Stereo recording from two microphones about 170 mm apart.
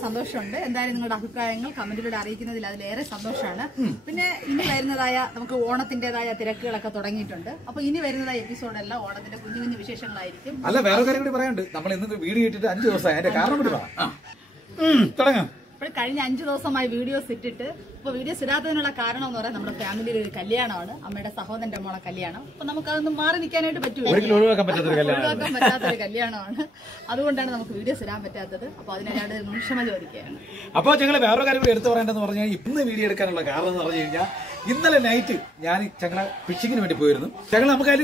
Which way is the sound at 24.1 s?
5° right (ahead or behind).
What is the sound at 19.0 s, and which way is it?
Speech, 20° right (ahead or behind).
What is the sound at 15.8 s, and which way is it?
A woman's voice, 15° right (ahead or behind).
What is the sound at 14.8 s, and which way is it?
A man's voice, centre (ahead or behind).